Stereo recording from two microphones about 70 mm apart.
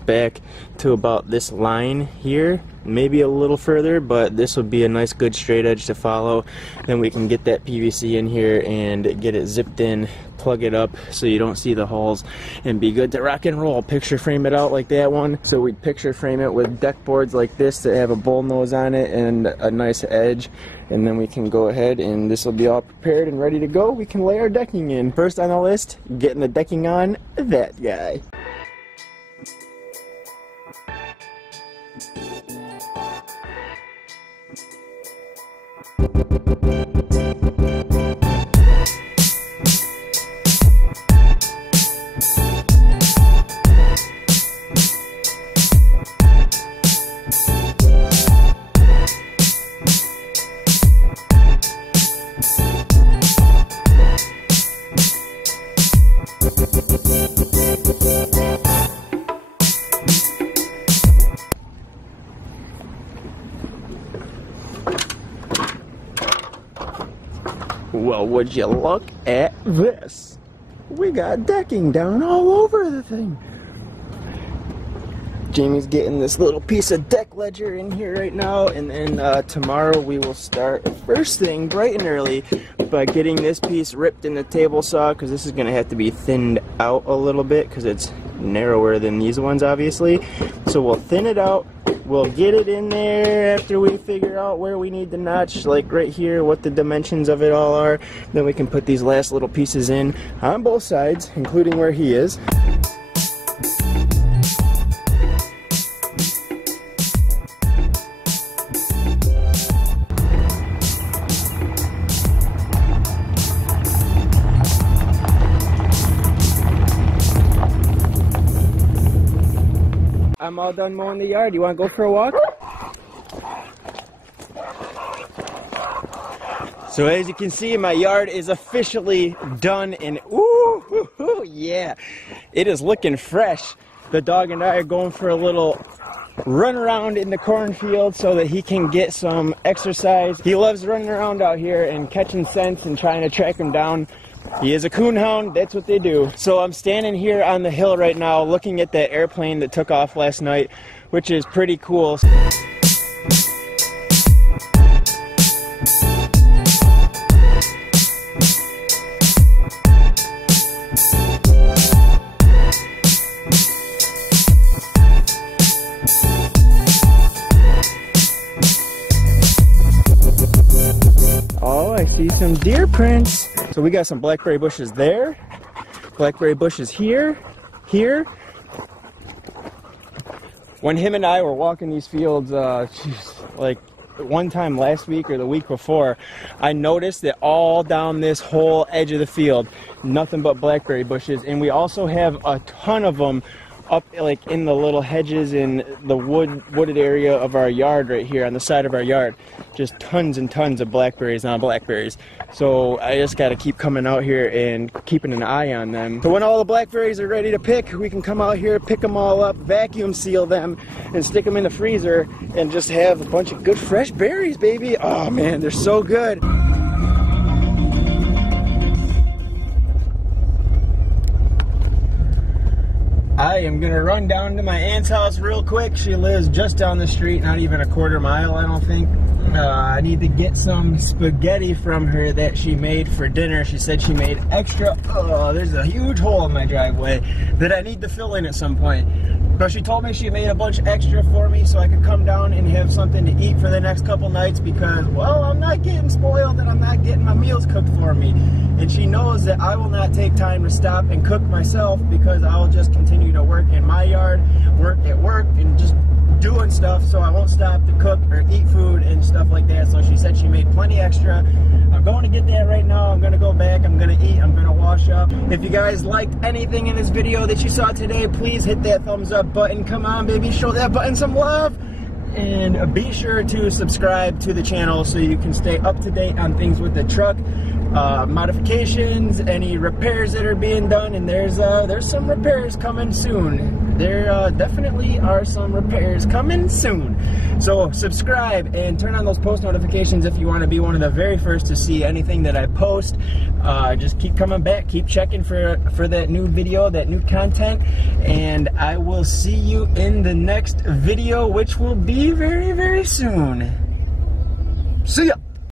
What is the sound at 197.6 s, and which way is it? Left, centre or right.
Speech, centre.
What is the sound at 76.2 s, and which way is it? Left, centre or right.
Speech, centre.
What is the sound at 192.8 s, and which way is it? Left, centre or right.
Speech, centre.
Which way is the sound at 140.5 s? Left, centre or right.
Centre.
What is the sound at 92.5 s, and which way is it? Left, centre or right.
Speech, right.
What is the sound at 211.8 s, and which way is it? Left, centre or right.
Speech, left.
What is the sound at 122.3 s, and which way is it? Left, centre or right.
Dog, left.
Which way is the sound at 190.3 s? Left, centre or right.
Centre.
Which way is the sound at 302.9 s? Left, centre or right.
Centre.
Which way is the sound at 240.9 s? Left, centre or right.
Left.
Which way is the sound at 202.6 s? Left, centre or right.
Centre.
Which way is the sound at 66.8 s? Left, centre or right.
Right.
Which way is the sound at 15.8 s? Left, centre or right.
Centre.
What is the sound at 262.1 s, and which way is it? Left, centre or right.
Speech, left.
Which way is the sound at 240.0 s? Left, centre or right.
Right.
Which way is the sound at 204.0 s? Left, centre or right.
Centre.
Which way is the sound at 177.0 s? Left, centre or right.
Right.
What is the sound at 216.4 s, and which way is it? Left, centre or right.
Music, right.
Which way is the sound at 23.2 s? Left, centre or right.
Right.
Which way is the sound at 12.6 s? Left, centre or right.
Centre.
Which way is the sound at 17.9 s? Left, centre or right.
Centre.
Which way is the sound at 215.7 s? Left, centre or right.
Centre.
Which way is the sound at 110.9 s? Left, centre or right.
Centre.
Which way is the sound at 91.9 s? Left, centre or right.
Right.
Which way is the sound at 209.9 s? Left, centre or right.
Centre.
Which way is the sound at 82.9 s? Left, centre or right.
Right.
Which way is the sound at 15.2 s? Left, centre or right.
Right.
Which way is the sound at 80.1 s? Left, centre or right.
Right.